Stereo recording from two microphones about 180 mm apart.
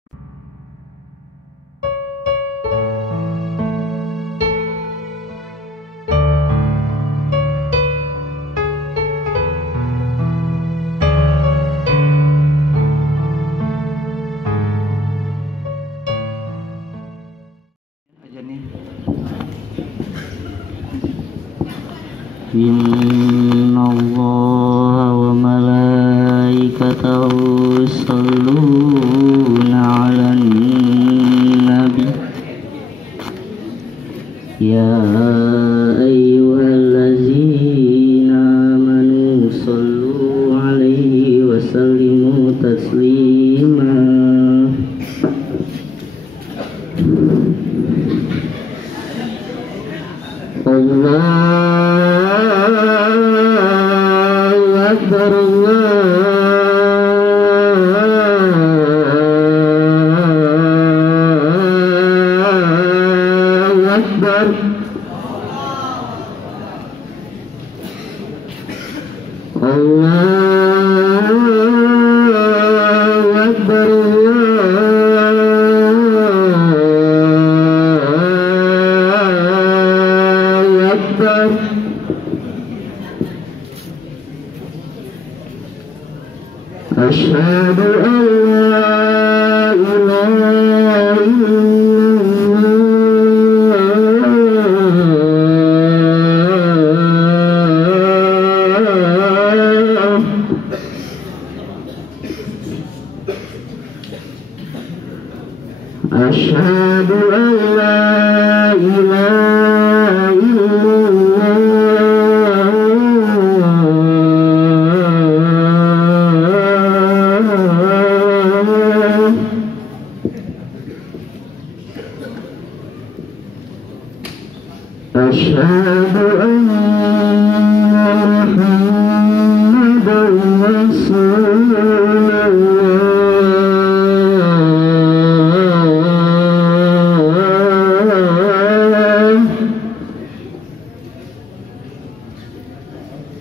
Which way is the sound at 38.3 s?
15° left (ahead or behind).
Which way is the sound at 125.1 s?
20° left (ahead or behind).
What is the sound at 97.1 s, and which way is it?
Music, 20° left (ahead or behind).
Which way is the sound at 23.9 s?
5° right (ahead or behind).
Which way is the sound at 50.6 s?
20° left (ahead or behind).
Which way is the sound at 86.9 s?
20° left (ahead or behind).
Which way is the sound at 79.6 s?
20° left (ahead or behind).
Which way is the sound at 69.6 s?
20° left (ahead or behind).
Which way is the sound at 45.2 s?
20° left (ahead or behind).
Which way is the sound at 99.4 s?
20° left (ahead or behind).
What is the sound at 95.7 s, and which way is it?
Carnatic music, 20° left (ahead or behind).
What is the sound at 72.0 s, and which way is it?
Music, 20° left (ahead or behind).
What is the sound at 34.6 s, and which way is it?
Mantra, 10° left (ahead or behind).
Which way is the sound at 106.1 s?
20° left (ahead or behind).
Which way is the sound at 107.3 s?
15° left (ahead or behind).